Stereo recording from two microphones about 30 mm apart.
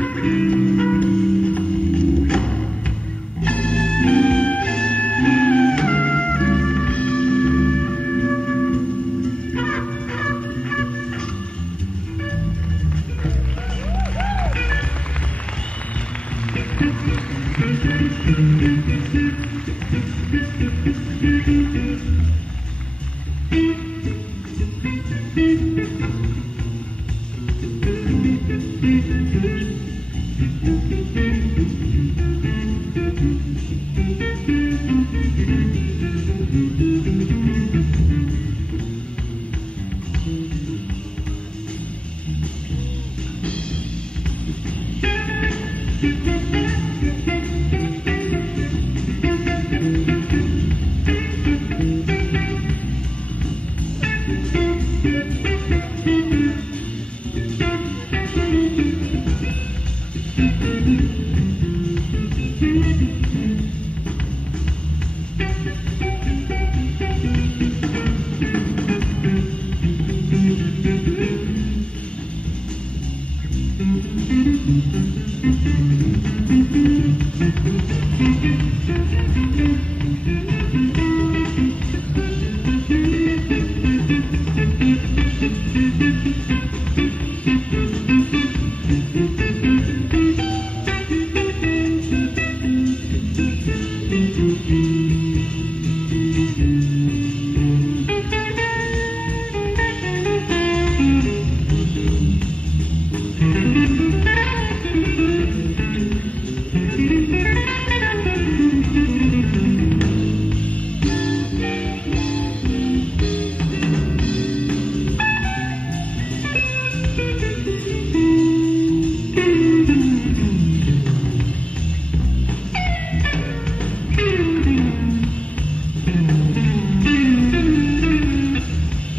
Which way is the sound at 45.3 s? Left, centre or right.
Left.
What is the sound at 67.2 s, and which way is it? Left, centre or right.
Music, left.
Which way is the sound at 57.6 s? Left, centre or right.
Left.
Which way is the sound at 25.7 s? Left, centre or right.
Left.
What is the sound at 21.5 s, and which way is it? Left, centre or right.
Music, left.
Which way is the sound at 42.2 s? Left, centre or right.
Left.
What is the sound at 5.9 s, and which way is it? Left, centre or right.
Music, left.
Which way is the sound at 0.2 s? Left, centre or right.
Left.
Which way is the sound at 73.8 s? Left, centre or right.
Left.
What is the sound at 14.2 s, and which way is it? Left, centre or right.
Music, left.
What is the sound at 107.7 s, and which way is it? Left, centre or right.
Music, left.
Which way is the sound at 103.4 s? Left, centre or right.
Left.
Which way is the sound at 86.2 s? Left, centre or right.
Left.